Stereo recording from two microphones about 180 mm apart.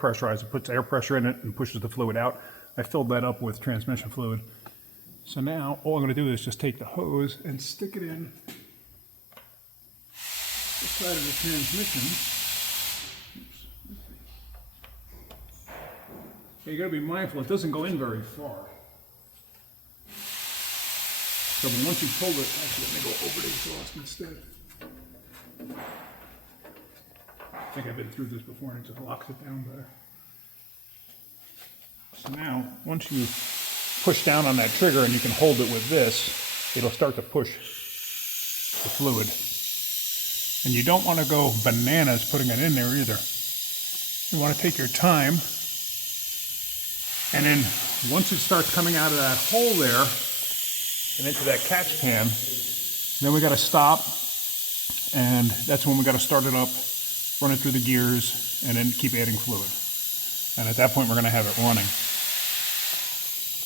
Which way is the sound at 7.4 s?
70° right (ahead or behind).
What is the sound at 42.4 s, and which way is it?
Speech, 50° right (ahead or behind).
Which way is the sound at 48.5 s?
15° right (ahead or behind).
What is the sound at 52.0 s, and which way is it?
Speech, 30° right (ahead or behind).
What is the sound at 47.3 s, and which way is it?
Speech, 55° right (ahead or behind).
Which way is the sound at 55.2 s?
30° right (ahead or behind).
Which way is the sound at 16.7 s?
25° right (ahead or behind).